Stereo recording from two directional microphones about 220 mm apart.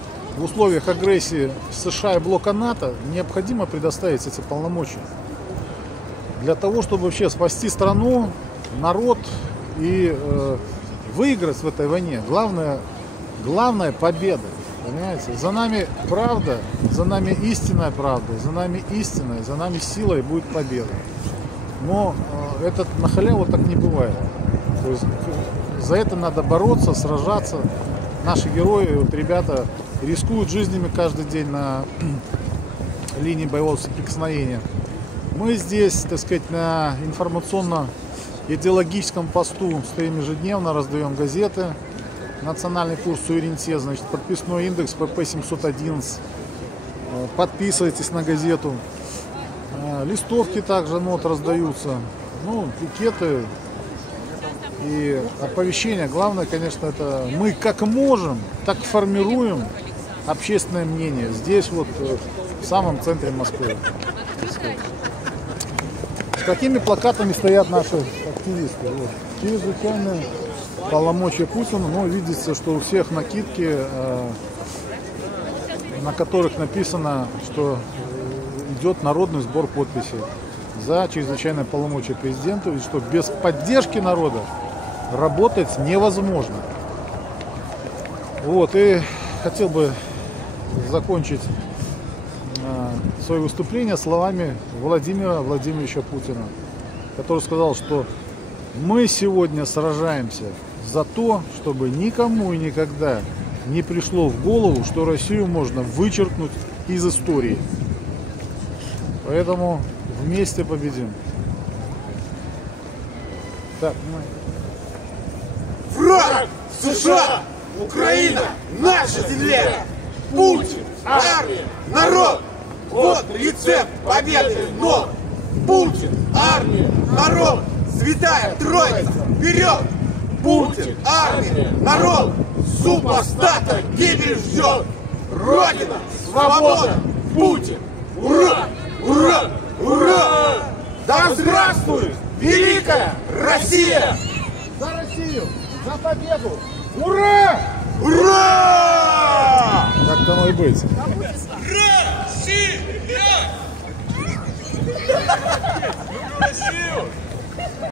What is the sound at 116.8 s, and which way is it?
Speech, 15° right (ahead or behind).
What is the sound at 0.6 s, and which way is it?
Speech, centre (ahead or behind).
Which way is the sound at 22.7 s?
Centre (ahead or behind).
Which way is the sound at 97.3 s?
5° left (ahead or behind).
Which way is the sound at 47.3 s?
Centre (ahead or behind).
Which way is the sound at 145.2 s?
25° right (ahead or behind).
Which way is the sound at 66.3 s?
Centre (ahead or behind).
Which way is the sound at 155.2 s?
15° right (ahead or behind).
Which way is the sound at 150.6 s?
35° left (ahead or behind).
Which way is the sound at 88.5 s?
Centre (ahead or behind).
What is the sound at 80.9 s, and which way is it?
Speech, 5° left (ahead or behind).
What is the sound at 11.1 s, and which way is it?
Speech, centre (ahead or behind).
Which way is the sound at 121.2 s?
15° right (ahead or behind).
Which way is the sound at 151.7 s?
45° right (ahead or behind).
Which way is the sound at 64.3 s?
45° right (ahead or behind).